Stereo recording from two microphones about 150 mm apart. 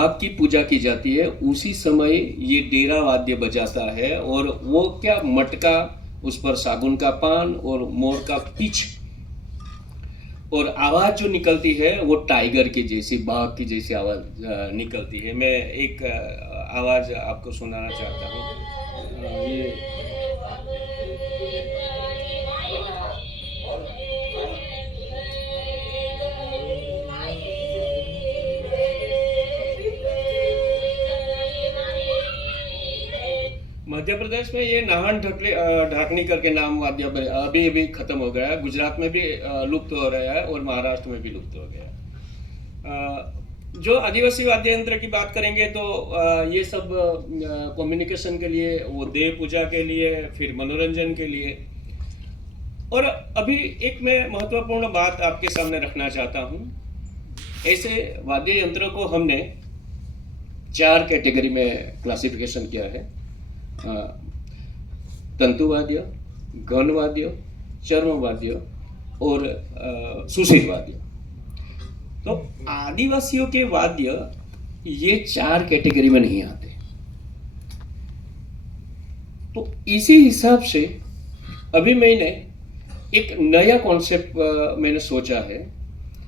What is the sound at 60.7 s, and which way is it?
A man's voice, 25° right (ahead or behind).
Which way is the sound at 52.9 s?
25° right (ahead or behind).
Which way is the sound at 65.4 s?
25° right (ahead or behind).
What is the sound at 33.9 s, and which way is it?
A man's voice, 25° right (ahead or behind).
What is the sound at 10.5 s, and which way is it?
Speech, 25° right (ahead or behind).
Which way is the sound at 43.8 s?
30° right (ahead or behind).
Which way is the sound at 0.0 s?
25° right (ahead or behind).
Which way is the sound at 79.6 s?
25° right (ahead or behind).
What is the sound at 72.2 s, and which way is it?
A man's voice, 25° right (ahead or behind).